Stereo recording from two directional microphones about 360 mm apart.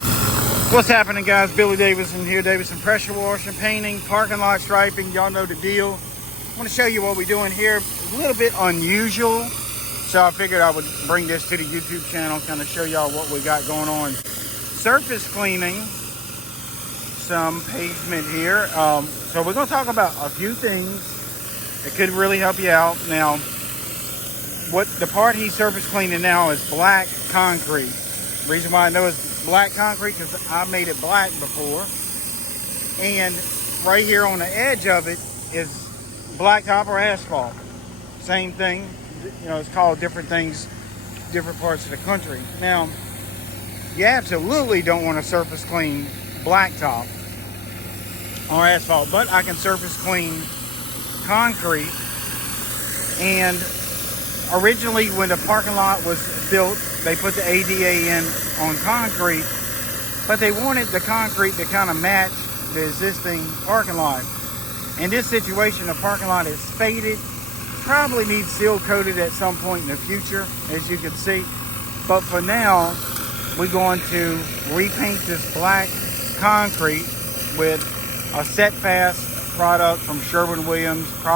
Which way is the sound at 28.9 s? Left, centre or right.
Centre.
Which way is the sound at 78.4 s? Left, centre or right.
Centre.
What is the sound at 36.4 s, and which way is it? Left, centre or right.
Speech, centre.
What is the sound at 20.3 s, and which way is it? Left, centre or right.
Speech, centre.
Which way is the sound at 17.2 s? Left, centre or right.
Centre.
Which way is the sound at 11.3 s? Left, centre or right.
Left.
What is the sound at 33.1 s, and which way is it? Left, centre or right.
Speech, left.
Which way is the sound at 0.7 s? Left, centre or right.
Centre.